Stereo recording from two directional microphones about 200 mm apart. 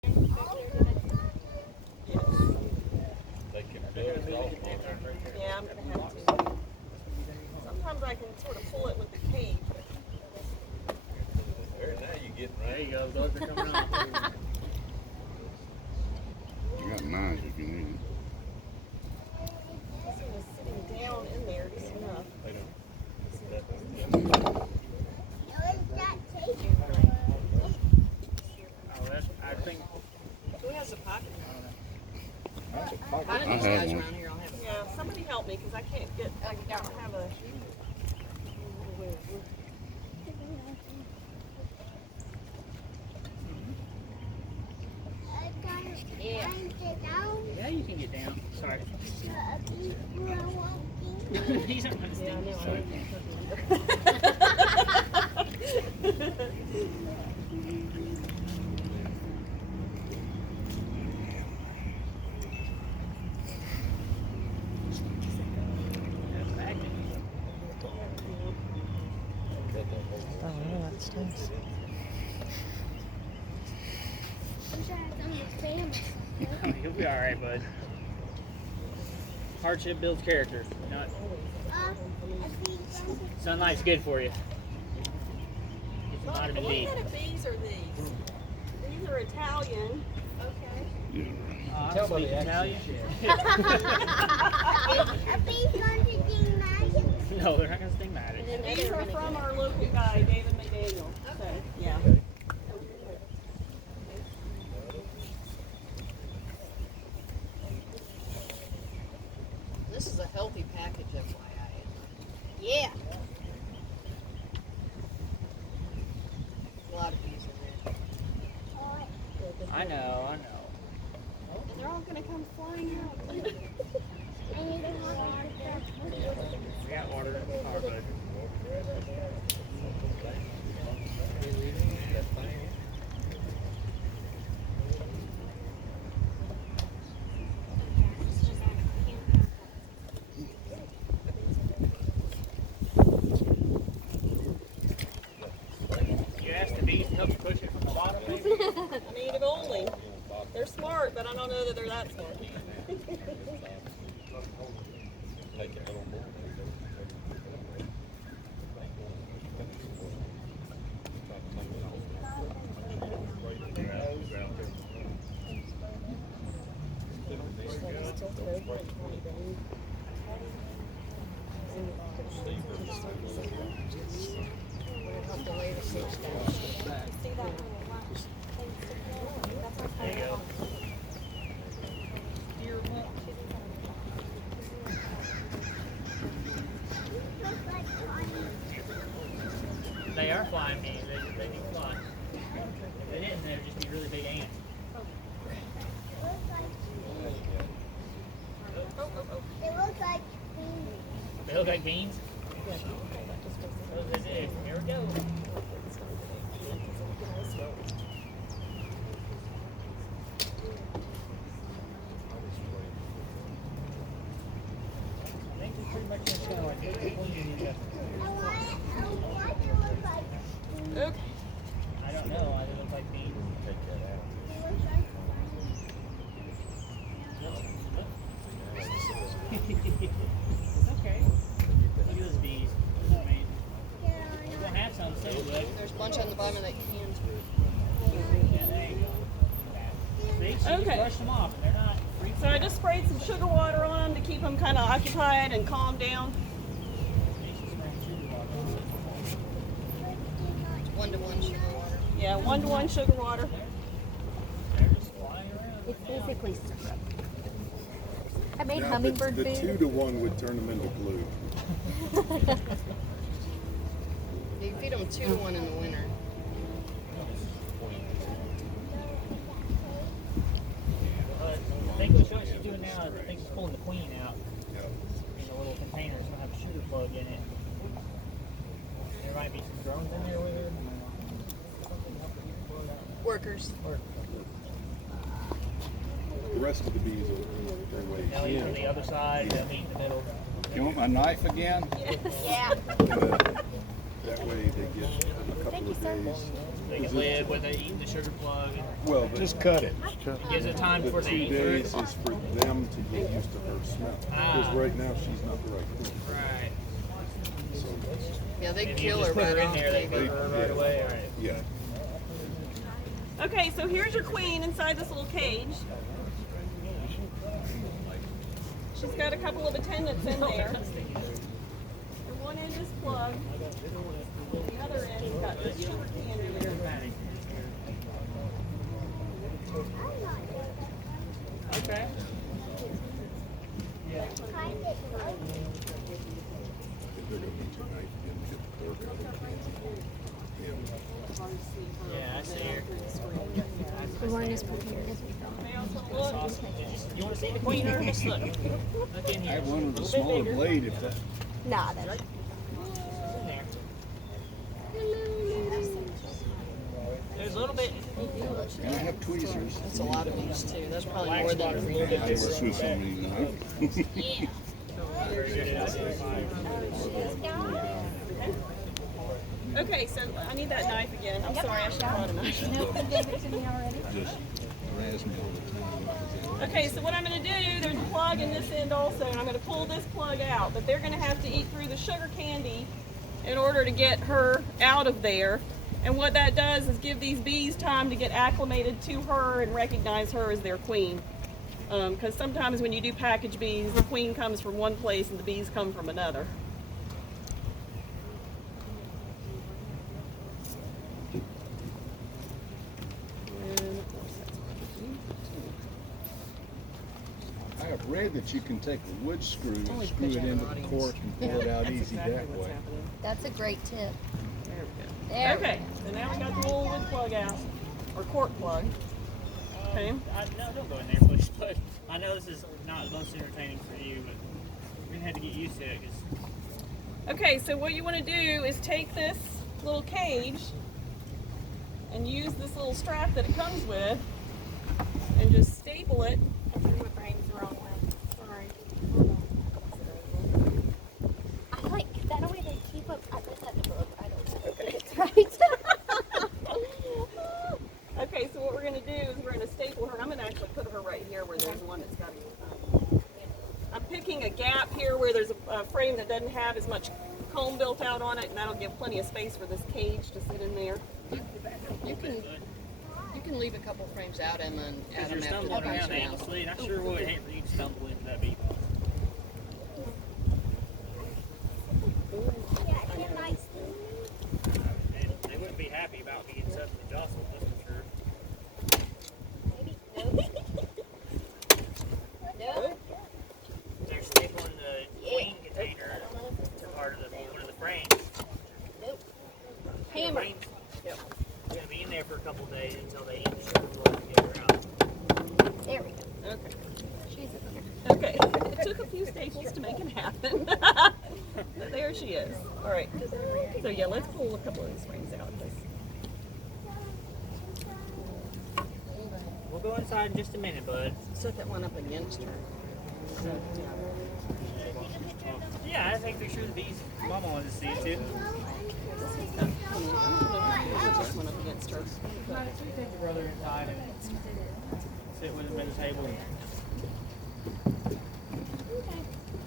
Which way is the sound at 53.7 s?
10° left (ahead or behind).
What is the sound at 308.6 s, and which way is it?
Speech, 45° left (ahead or behind).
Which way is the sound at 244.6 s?
Centre (ahead or behind).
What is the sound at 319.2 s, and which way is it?
Speech, centre (ahead or behind).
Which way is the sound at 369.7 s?
20° left (ahead or behind).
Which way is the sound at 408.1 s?
50° left (ahead or behind).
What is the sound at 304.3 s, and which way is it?
Speech, 55° left (ahead or behind).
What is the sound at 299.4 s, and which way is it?
Speech, 50° left (ahead or behind).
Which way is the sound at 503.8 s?
5° right (ahead or behind).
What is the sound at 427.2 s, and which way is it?
Speech, 5° right (ahead or behind).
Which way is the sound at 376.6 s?
Centre (ahead or behind).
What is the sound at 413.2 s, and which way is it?
Speech, 20° right (ahead or behind).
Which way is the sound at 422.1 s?
35° left (ahead or behind).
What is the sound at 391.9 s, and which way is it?
Speech, 5° right (ahead or behind).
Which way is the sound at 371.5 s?
10° right (ahead or behind).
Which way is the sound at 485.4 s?
45° left (ahead or behind).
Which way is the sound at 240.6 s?
5° right (ahead or behind).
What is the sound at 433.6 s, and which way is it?
Speech, 15° left (ahead or behind).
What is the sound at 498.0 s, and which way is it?
Mechanisms, centre (ahead or behind).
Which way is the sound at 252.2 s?
5° right (ahead or behind).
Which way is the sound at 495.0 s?
5° right (ahead or behind).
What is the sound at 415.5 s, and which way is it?
Speech, centre (ahead or behind).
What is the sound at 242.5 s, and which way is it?
A woman's voice, 5° right (ahead or behind).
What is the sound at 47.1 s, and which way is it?
Children playing, 50° left (ahead or behind).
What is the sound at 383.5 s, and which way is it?
Speech, 5° right (ahead or behind).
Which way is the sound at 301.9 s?
5° right (ahead or behind).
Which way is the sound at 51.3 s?
50° left (ahead or behind).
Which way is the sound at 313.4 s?
5° right (ahead or behind).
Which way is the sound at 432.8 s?
Centre (ahead or behind).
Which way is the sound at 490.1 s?
5° left (ahead or behind).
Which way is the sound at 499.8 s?
Centre (ahead or behind).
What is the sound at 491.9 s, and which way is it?
Boat, 40° left (ahead or behind).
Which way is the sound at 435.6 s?
10° right (ahead or behind).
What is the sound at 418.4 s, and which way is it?
Speech, 5° right (ahead or behind).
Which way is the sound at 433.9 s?
Centre (ahead or behind).